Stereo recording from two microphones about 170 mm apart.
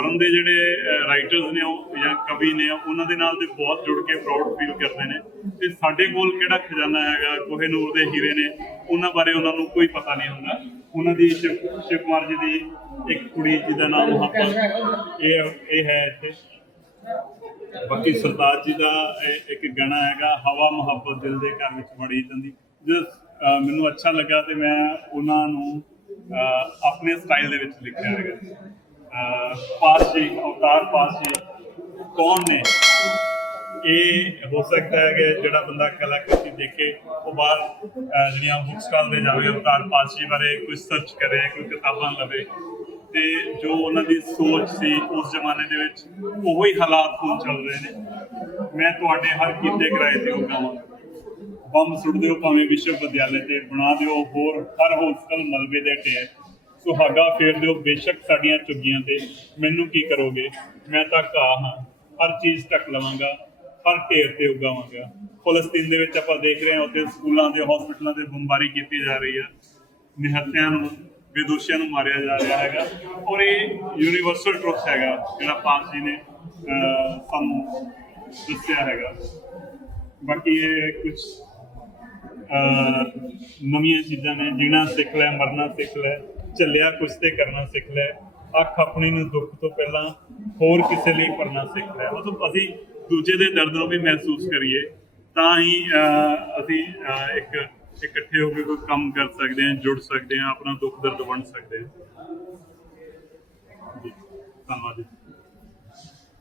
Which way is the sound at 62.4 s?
45° left (ahead or behind).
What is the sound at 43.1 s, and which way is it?
A man's voice, 5° left (ahead or behind).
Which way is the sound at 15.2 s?
45° left (ahead or behind).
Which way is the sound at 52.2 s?
35° left (ahead or behind).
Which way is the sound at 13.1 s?
20° left (ahead or behind).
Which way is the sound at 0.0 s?
10° left (ahead or behind).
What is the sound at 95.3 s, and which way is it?
Mantra, 5° left (ahead or behind).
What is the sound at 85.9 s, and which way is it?
A man's voice, 35° left (ahead or behind).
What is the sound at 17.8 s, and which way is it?
A man's voice, 45° left (ahead or behind).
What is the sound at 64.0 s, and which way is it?
A man's voice, 50° left (ahead or behind).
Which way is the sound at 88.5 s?
45° left (ahead or behind).